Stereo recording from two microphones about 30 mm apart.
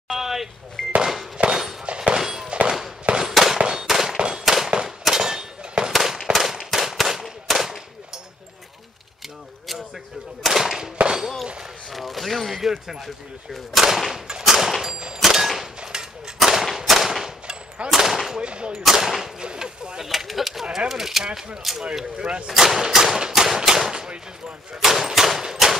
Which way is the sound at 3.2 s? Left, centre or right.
Centre.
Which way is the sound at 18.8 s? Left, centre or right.
Centre.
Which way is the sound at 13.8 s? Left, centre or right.
Centre.